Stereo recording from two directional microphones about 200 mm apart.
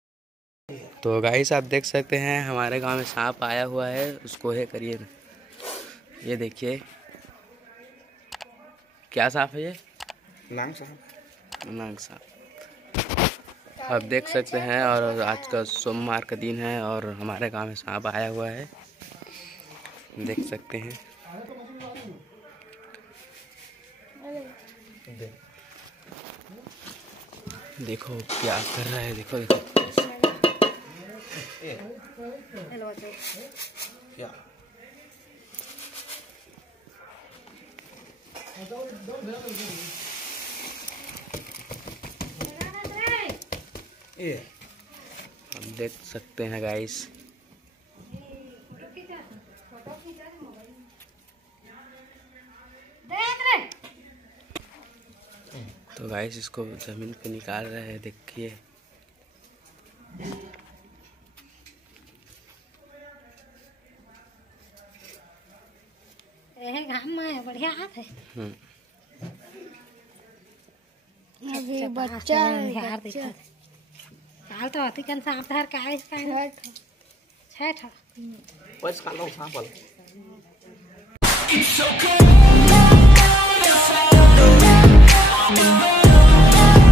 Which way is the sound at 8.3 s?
Centre (ahead or behind).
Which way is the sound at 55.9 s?
Centre (ahead or behind).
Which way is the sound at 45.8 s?
Centre (ahead or behind).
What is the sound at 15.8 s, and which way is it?
Speech, 5° left (ahead or behind).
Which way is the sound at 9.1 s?
5° left (ahead or behind).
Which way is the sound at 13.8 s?
5° right (ahead or behind).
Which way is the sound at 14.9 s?
15° right (ahead or behind).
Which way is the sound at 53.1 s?
25° right (ahead or behind).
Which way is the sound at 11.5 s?
Centre (ahead or behind).